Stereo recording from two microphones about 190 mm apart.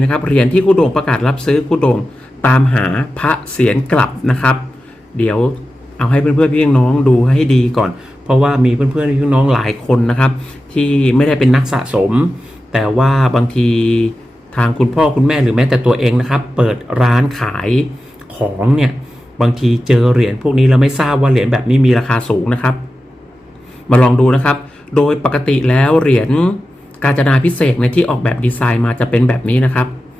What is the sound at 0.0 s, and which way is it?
A man's voice, 5° left (ahead or behind).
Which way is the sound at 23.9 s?
5° left (ahead or behind).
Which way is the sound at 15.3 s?
Centre (ahead or behind).